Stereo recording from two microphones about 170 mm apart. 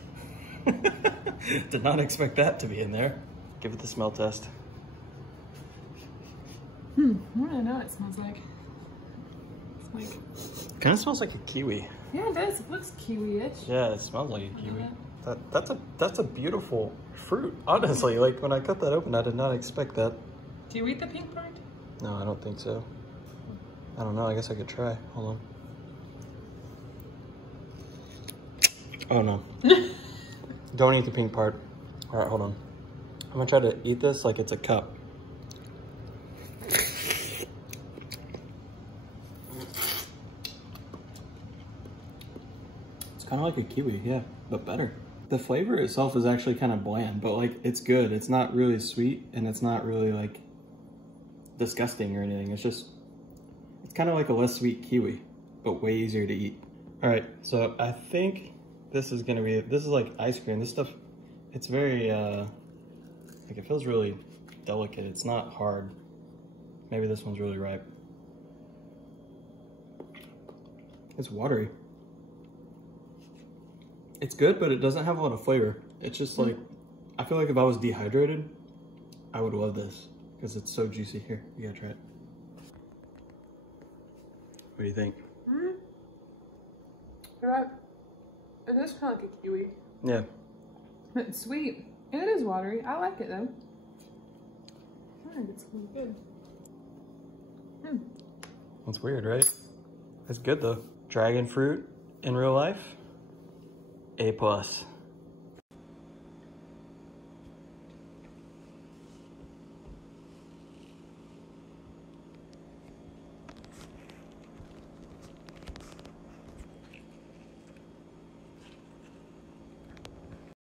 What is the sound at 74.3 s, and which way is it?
Speech, 35° right (ahead or behind).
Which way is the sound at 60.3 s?
40° right (ahead or behind).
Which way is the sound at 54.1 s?
35° right (ahead or behind).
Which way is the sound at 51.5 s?
35° right (ahead or behind).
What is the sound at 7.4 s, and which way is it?
Speech, centre (ahead or behind).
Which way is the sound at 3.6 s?
15° right (ahead or behind).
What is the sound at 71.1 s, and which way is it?
Speech, 35° right (ahead or behind).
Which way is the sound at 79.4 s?
35° right (ahead or behind).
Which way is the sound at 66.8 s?
40° right (ahead or behind).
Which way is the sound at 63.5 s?
50° right (ahead or behind).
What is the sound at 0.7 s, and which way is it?
Speech, 50° right (ahead or behind).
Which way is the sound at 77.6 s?
35° right (ahead or behind).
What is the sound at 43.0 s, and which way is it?
Speech, 35° right (ahead or behind).